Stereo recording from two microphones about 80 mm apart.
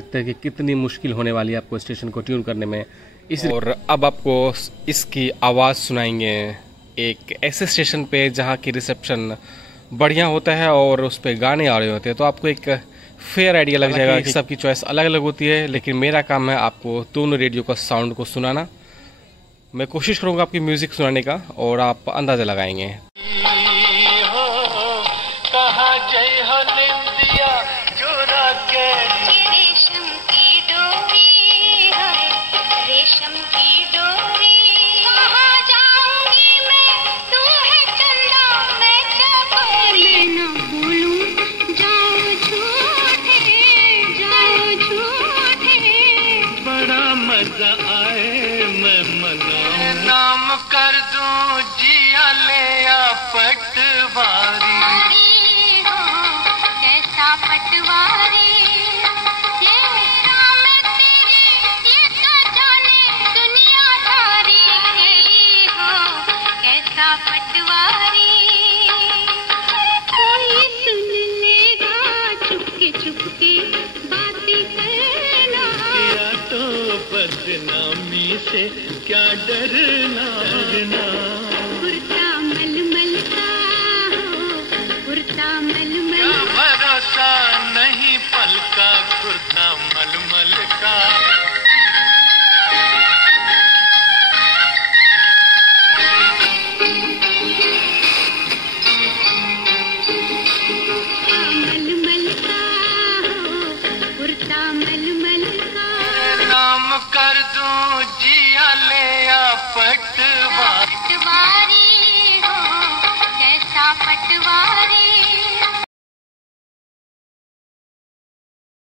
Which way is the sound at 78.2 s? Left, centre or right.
Right.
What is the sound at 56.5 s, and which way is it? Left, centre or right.
Music, right.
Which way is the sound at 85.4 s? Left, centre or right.
Right.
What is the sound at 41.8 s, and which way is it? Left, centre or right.
Music, right.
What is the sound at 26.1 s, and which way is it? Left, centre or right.
Music, right.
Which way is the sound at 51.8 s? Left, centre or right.
Right.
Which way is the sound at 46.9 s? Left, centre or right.
Right.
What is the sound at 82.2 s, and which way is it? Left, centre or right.
Music, right.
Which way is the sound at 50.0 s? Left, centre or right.
Right.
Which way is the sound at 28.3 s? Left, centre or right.
Right.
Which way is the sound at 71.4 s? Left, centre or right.
Right.